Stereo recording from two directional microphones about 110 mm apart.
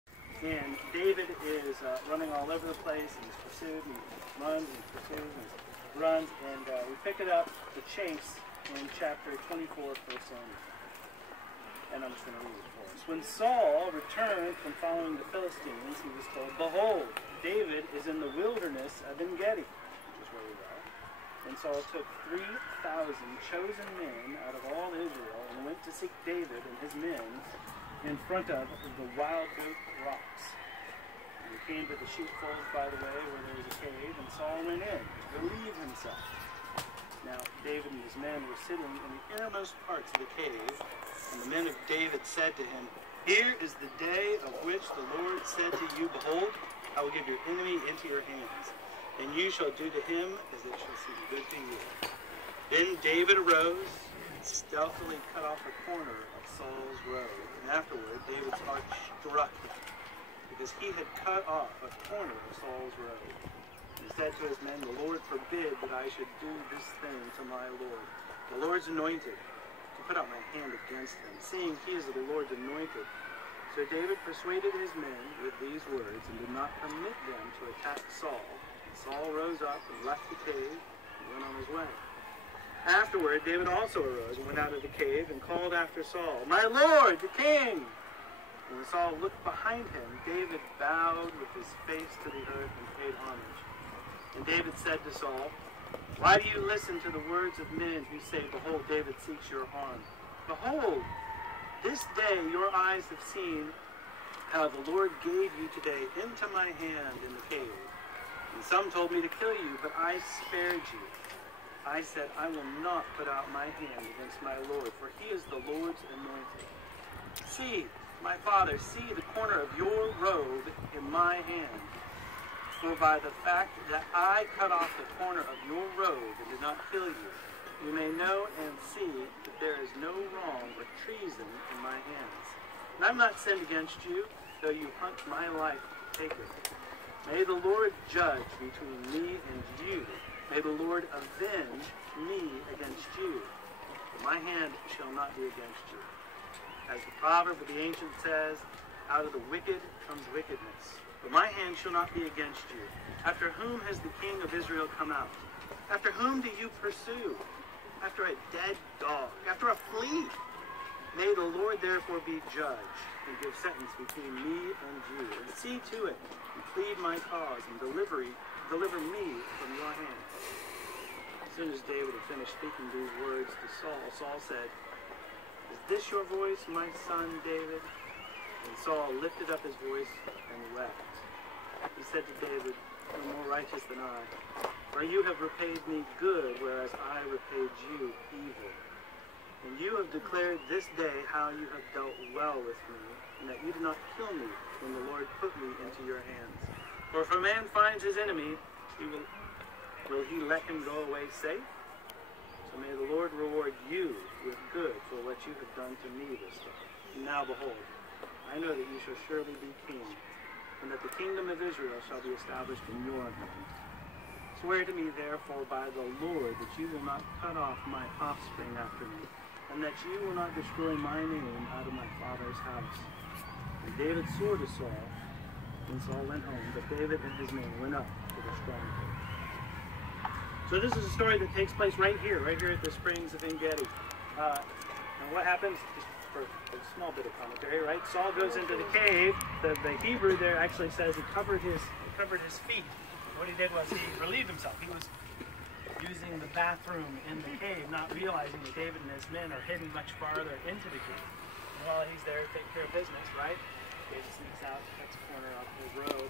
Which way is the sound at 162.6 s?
15° right (ahead or behind).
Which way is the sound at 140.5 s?
50° right (ahead or behind).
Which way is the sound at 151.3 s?
25° right (ahead or behind).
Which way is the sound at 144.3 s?
50° right (ahead or behind).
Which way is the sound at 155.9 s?
40° right (ahead or behind).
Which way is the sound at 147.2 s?
45° right (ahead or behind).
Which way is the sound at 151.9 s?
10° right (ahead or behind).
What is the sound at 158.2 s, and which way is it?
Speech, 40° right (ahead or behind).